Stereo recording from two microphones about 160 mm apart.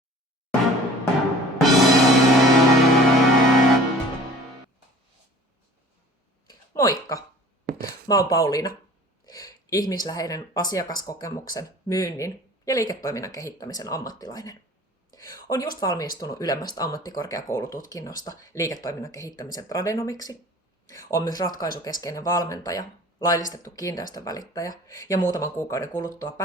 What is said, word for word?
Moikka! Mä oon Pauliina, ihmisläheinen asiakaskokemuksen, myynnin ja liiketoiminnan kehittämisen ammattilainen. Olen just valmistunut ylemmästä ammattikorkeakoulututkinnosta liiketoiminnan kehittämisen tradenomiksi. Olen myös ratkaisukeskeinen valmentaja, laillistettu kiinteistön välittäjä ja muutaman kuukauden kuluttua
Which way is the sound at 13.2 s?
20° left (ahead or behind).